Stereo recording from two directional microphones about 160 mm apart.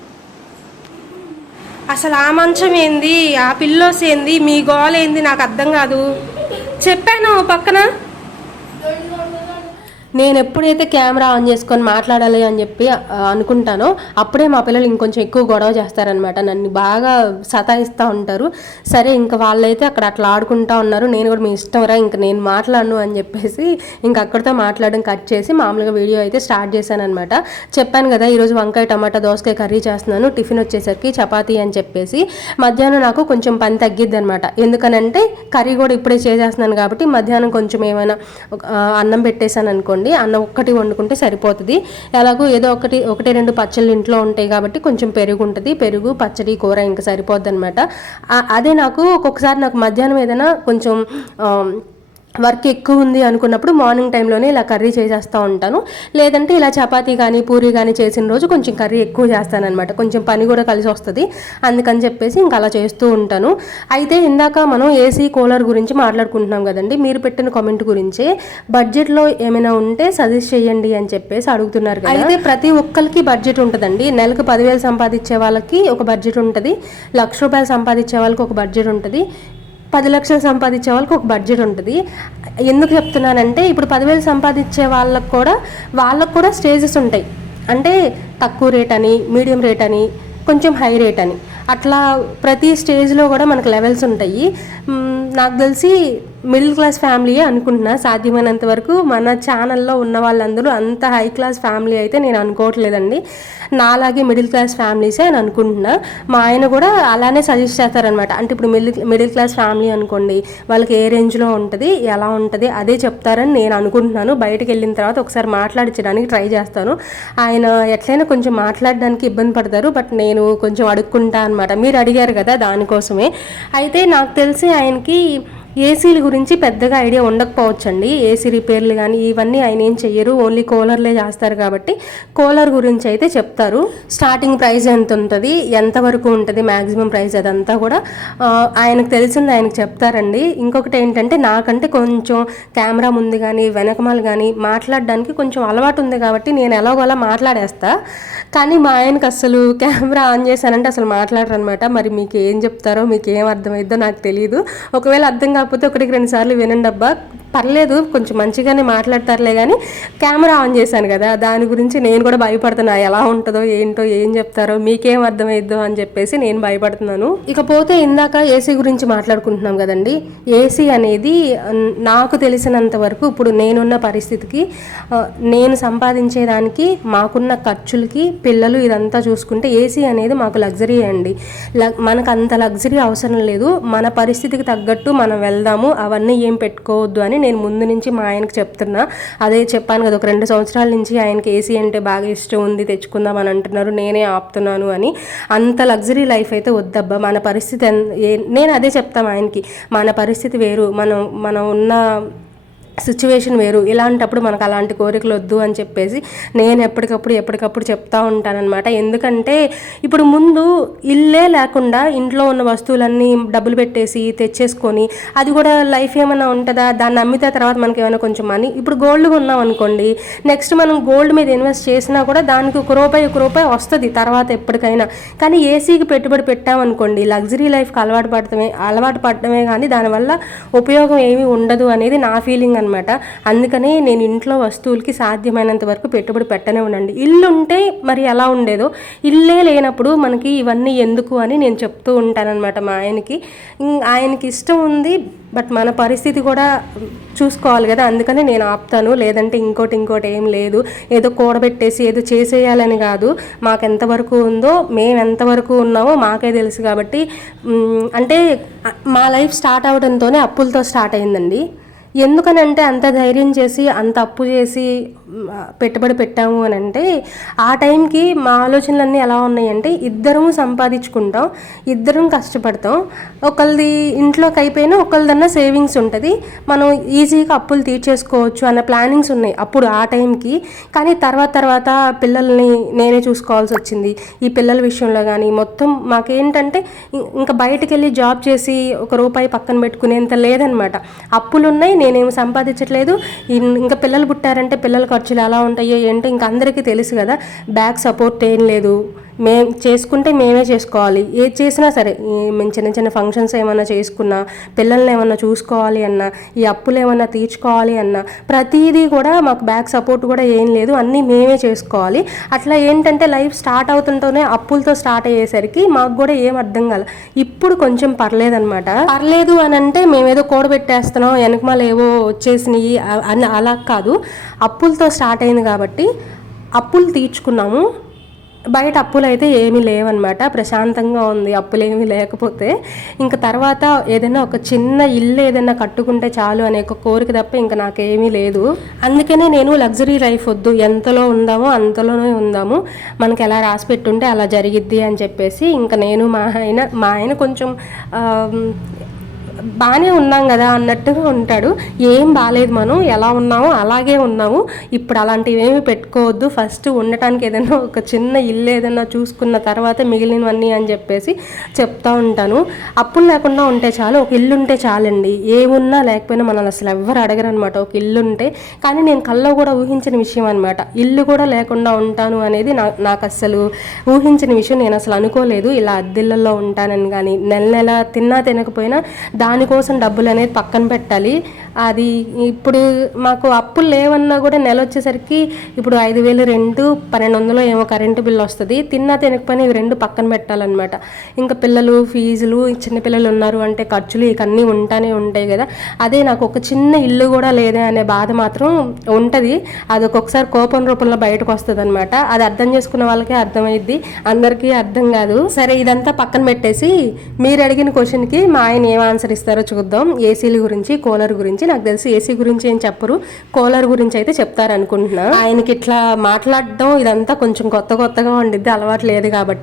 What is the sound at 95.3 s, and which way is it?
A woman's voice, 20° left (ahead or behind).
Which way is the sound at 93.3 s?
20° left (ahead or behind).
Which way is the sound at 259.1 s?
35° left (ahead or behind).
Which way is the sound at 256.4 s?
15° left (ahead or behind).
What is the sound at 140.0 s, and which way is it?
A woman's voice, 20° left (ahead or behind).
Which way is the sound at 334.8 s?
15° left (ahead or behind).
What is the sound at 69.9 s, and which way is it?
A woman's voice, 15° left (ahead or behind).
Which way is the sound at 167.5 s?
30° left (ahead or behind).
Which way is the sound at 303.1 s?
25° left (ahead or behind).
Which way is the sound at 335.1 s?
25° left (ahead or behind).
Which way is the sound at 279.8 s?
15° left (ahead or behind).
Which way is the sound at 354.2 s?
15° left (ahead or behind).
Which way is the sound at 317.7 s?
15° left (ahead or behind).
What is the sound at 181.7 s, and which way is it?
A woman's voice, 25° left (ahead or behind).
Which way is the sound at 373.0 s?
20° left (ahead or behind).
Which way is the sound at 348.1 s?
15° left (ahead or behind).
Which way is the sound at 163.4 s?
20° left (ahead or behind).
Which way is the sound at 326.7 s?
20° left (ahead or behind).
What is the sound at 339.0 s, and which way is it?
A woman's voice, 35° left (ahead or behind).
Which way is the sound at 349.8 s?
25° left (ahead or behind).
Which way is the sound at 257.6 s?
Centre (ahead or behind).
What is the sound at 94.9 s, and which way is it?
A woman's voice, 10° left (ahead or behind).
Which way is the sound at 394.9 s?
30° left (ahead or behind).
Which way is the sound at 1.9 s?
Centre (ahead or behind).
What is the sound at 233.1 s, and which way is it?
A woman's voice, 15° left (ahead or behind).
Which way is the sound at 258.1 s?
15° left (ahead or behind).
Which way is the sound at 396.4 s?
20° left (ahead or behind).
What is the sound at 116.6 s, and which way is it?
A woman's voice, 20° left (ahead or behind).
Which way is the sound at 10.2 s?
25° left (ahead or behind).